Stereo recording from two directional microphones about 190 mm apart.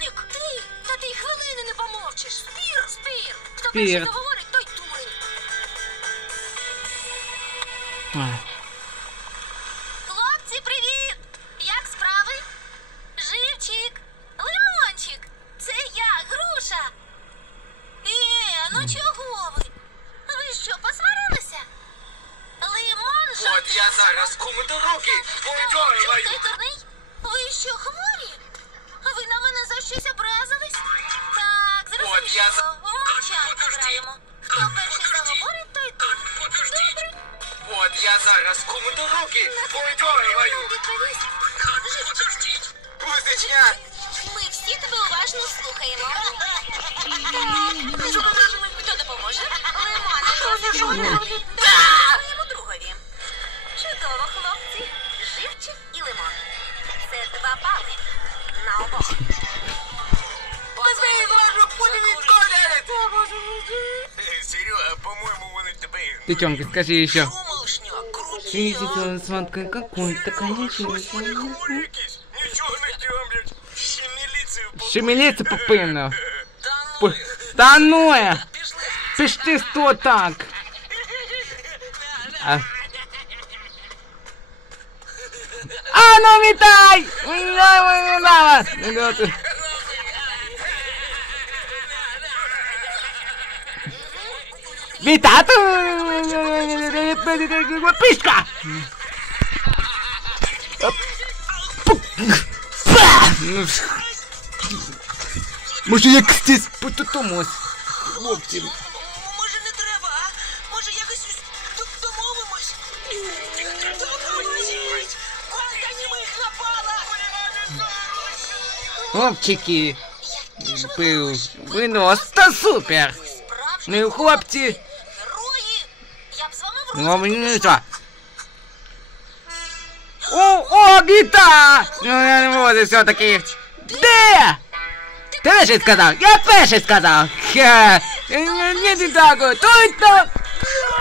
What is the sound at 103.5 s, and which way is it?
Speech, 5° right (ahead or behind).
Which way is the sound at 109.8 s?
35° right (ahead or behind).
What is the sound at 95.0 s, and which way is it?
Speech, 5° right (ahead or behind).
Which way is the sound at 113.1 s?
35° right (ahead or behind).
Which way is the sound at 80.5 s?
40° right (ahead or behind).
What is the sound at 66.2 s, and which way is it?
A man's voice, 20° right (ahead or behind).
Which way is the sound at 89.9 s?
45° right (ahead or behind).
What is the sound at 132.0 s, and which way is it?
A man's voice, 10° right (ahead or behind).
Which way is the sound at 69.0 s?
5° right (ahead or behind).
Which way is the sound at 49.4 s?
30° right (ahead or behind).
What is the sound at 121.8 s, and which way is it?
Speech, 10° right (ahead or behind).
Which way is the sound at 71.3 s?
40° right (ahead or behind).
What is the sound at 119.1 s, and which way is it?
Speech, 25° right (ahead or behind).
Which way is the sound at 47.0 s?
20° right (ahead or behind).